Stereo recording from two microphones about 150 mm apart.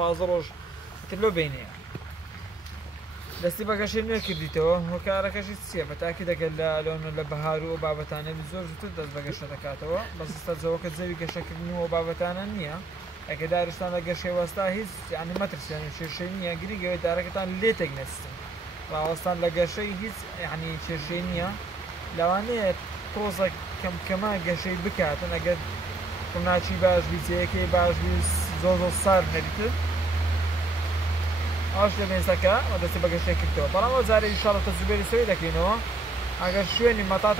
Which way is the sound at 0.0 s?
35° left (ahead or behind).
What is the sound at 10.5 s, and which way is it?
Speech, 20° left (ahead or behind).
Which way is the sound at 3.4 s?
25° left (ahead or behind).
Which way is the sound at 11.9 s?
20° left (ahead or behind).